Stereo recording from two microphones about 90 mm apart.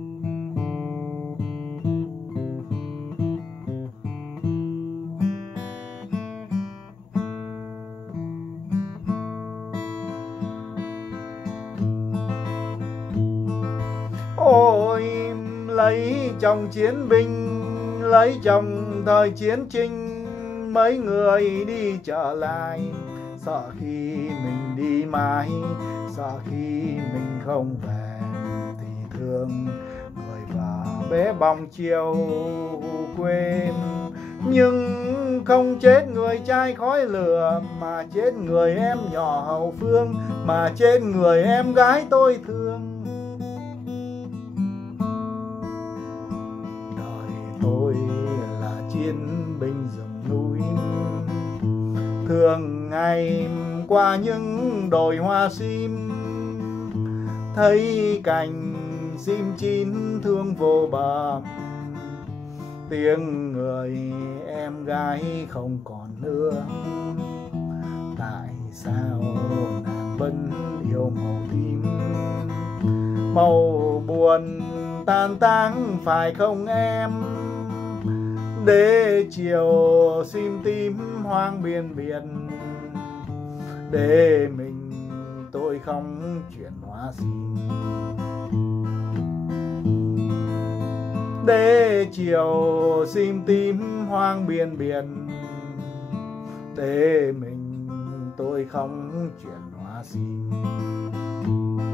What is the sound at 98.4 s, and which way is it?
Music, 5° right (ahead or behind).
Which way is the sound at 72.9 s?
5° right (ahead or behind).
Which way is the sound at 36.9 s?
Centre (ahead or behind).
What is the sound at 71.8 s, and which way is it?
Music, 20° left (ahead or behind).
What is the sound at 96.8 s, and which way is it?
Music, 10° right (ahead or behind).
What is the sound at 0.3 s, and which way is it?
Guitar, centre (ahead or behind).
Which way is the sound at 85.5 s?
5° right (ahead or behind).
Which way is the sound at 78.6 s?
5° right (ahead or behind).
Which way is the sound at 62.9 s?
Centre (ahead or behind).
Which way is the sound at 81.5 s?
5° right (ahead or behind).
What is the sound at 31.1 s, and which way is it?
Speech, centre (ahead or behind).